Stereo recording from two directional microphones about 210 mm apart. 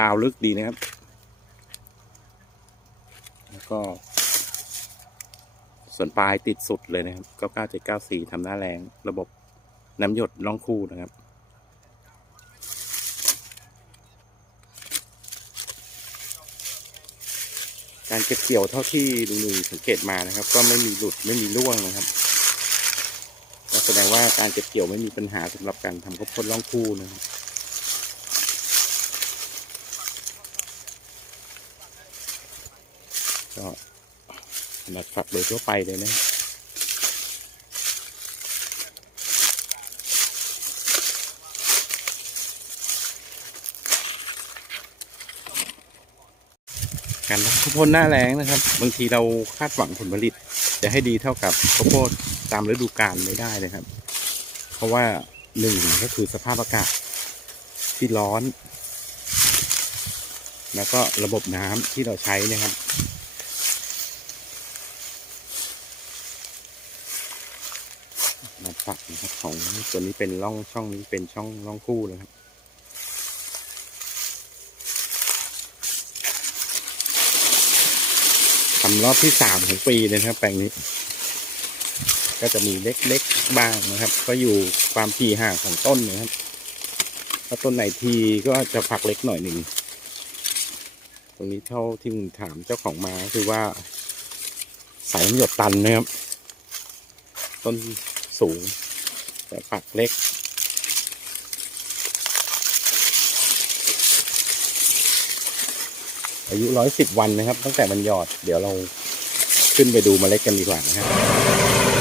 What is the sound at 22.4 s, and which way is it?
Crushing, 5° left (ahead or behind).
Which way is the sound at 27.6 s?
Centre (ahead or behind).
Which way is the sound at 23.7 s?
20° left (ahead or behind).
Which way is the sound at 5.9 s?
15° left (ahead or behind).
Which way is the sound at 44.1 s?
25° left (ahead or behind).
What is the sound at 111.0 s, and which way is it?
Vehicle, centre (ahead or behind).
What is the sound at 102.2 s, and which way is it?
Crumpling, centre (ahead or behind).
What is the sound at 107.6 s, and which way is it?
Speech, 5° right (ahead or behind).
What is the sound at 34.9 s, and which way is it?
Speech, 20° left (ahead or behind).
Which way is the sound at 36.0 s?
Centre (ahead or behind).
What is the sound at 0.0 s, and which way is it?
Speech, 15° left (ahead or behind).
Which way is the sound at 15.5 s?
20° left (ahead or behind).